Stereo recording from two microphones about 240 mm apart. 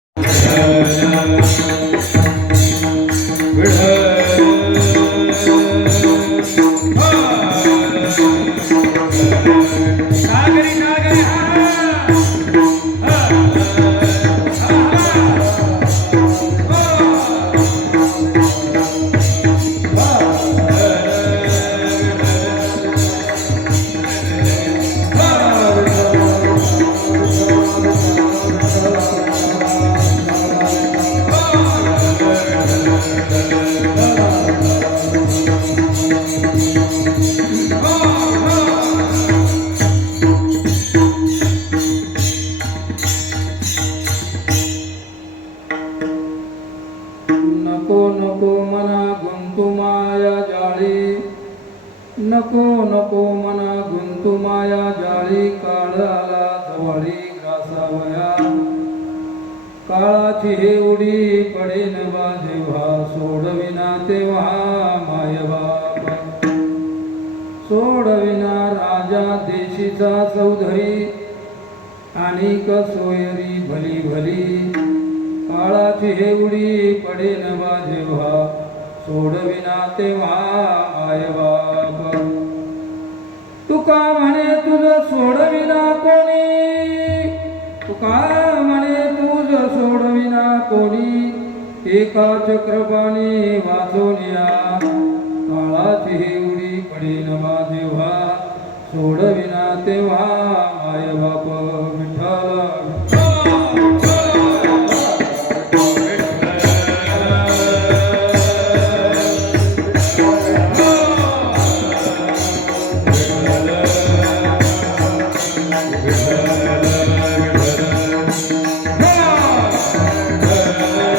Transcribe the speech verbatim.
नको नको मना गुंतू माया जाळी काळ आला जवळी ग्रासावया काळाची हे उडी पडेन बा जेव्हा सोडविना तेव्हा माय बाप सोडविना राजा देशीचा चौधरी आणि कसोयरी भली भली काळाची हे उडी पडेन बा जेव्हा सोडविना तेव्हा आय बाप तुका म्हणे तुझ सोडविना कोणी तुका म्हणे तुझ सोडविना कोणी एका चक्रपाणी वाचवनिया काळाची ही उडी पडेन बा जेव्हा सोडविना तेव्हा आय बाप विठ्ठल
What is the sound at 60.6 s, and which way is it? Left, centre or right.
Mantra, right.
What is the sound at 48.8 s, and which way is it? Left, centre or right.
Mantra, right.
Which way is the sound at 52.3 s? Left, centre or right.
Right.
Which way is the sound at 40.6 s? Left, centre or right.
Right.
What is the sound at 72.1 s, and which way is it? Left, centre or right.
Mantra, right.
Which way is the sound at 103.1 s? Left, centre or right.
Right.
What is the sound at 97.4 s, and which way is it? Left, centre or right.
Chant, right.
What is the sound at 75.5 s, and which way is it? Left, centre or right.
Mantra, right.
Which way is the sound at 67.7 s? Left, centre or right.
Right.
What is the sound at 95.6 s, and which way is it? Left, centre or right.
Mantra, right.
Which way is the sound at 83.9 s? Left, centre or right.
Right.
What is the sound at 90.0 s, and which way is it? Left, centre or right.
Mantra, right.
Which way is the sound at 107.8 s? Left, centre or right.
Right.